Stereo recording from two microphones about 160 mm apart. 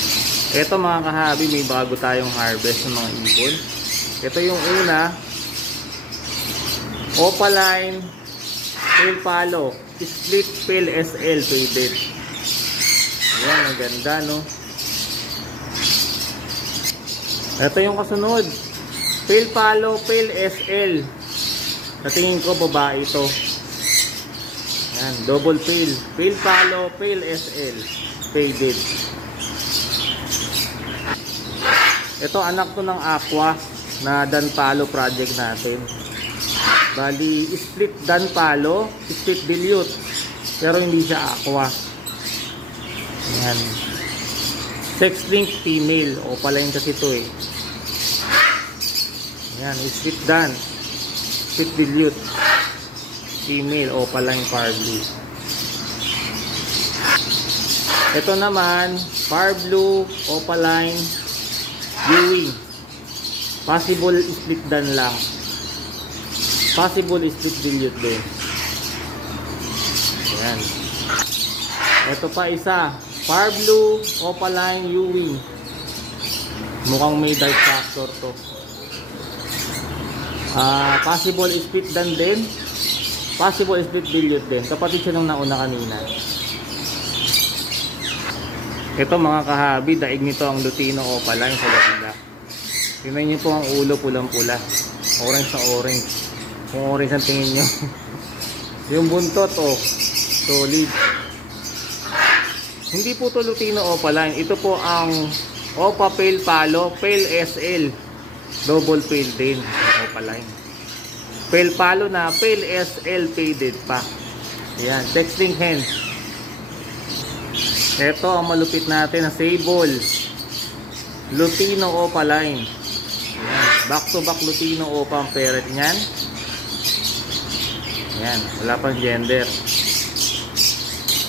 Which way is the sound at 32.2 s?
20° right (ahead or behind).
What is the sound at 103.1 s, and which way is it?
Speech, 15° right (ahead or behind).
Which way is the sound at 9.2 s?
20° right (ahead or behind).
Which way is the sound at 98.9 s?
20° right (ahead or behind).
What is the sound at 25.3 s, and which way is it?
Speech, 20° right (ahead or behind).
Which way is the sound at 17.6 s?
20° right (ahead or behind).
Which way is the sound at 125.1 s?
15° right (ahead or behind).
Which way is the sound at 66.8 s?
25° right (ahead or behind).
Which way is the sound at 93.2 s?
20° right (ahead or behind).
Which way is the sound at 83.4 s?
25° right (ahead or behind).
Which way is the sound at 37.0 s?
25° right (ahead or behind).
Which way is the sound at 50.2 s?
20° right (ahead or behind).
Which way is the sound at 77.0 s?
30° right (ahead or behind).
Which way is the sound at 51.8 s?
20° right (ahead or behind).